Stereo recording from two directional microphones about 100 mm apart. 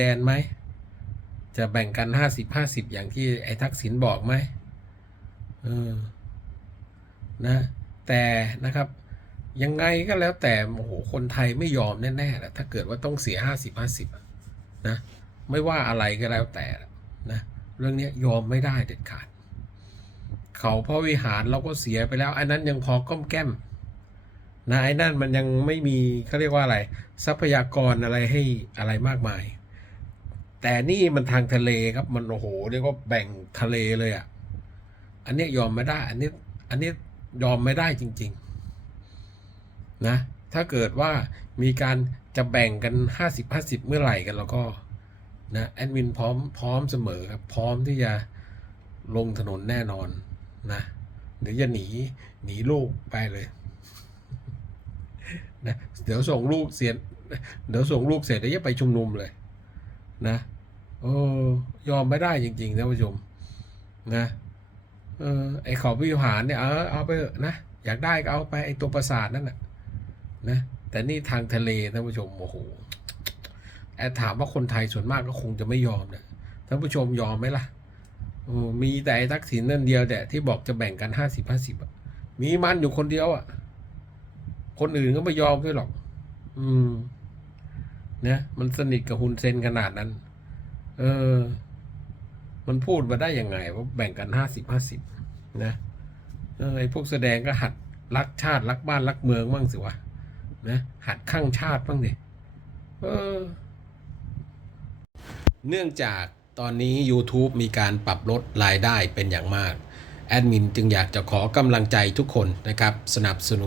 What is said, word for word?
แดนไหมจะแบ่งกันห้าสิบห้าสิบอย่างที่ไอ้ทักษิณบอกไหมเออนะแต่นะครับยังไงก็แล้วแต่โอ้โหคนไทยไม่ยอมแน่ๆแหละถ้าเกิดว่าต้องเสียห้าสิบห้าสิบนะไม่ว่าอะไรก็แล้วแต่นะเรื่องนี้ยอมไม่ได้เด็ดขาดเขาพระวิหารเราก็เสียไปแล้วอันนั้นยังพอก้มแก้มนะไอ้นั่นมันยังไม่มีเขาเรียกว่าอะไรทรัพยากรอะไรให้อะไรมากมายแต่นี่มันทางทะเลครับมันโอ้โหเรียกว่าแบ่งทะเลเลยอ่ะอันนี้ยอมไม่ได้อันนี้อันนี้ยอมไม่ได้จริงๆนะถ้าเกิดว่ามีการจะแบ่งกันห้าสิบห้าสิบเมื่อไหร่กันแล้วก็นะแอดมินพร้อมพร้อมเสมอครับพร้อมที่จะลงถนนแน่นอนนะหรือจะหนีหนีลูกไปเลยนะเดี๋ยวส่งลูกเสียเดี๋ยวส่งลูกเสร็จเดี๋ยวจะไปชุมนุมเลยนะโอ้ยอมไม่ได้จริงๆท่านผู้ชมนะเออไอ้เขาวิหารเนี่ยเออเอาไปเถอะนะอยากได้ก็เอาไปไอ้ตัวปราสาทนั่นน่ะนะแต่นี่ทางทะเลท่านผู้ชมโอ้โหแอดถามว่าคนไทยส่วนมากก็คงจะไม่ยอมนะท่านผู้ชมยอมไหมล่ะโอ้มีแต่ทักษิณนั่นเดียวแต่ที่บอกจะแบ่งกันห้าสิบห้าสิบมีมันอยู่คนเดียวอ่ะคนอื่นก็ไม่ยอมด้วยหรอกอืมเนี่ยมันสนิทกับฮุนเซนขนาดนั้นเออมันพูดมาได้ยังไงว่าแบ่งกันห้าสิบห้าสิบนะเออไอ้พวกแสดงก็หัดรักชาติรักบ้านรักเมืองบ้างสิวะนะหัดข้างชาติบ้างดิเออเนื่องจากตอนนี้ YouTube มีการปรับลดรายได้เป็นอย่างมากแอดมินจึงอยากจะขอกำลังใจทุกคนนะครับสนับสนุ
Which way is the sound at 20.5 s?
25° left (ahead or behind).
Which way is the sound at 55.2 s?
20° left (ahead or behind).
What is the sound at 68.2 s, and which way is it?
Speech, 30° left (ahead or behind).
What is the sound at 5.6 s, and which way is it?
Speech, 25° left (ahead or behind).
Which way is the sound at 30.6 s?
15° left (ahead or behind).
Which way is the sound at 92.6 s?
20° left (ahead or behind).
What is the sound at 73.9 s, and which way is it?
Speech, 20° left (ahead or behind).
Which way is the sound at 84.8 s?
20° left (ahead or behind).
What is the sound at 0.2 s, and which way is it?
Speech, 25° left (ahead or behind).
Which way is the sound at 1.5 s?
20° left (ahead or behind).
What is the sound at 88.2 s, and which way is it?
Speech, 20° left (ahead or behind).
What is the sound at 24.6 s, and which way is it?
Speech, 20° left (ahead or behind).